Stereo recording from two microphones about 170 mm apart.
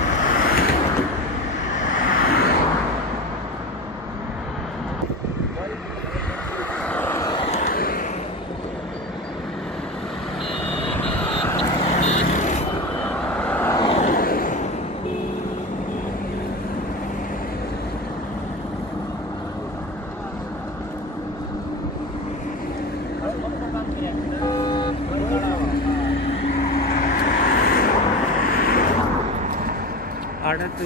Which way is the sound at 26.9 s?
60° left (ahead or behind).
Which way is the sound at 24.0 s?
25° left (ahead or behind).